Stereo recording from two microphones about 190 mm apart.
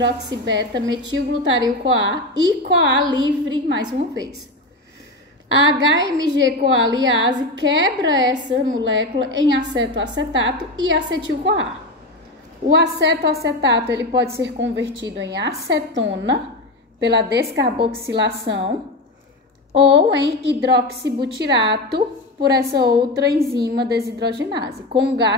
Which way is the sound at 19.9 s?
65° right (ahead or behind).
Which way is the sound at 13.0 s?
60° right (ahead or behind).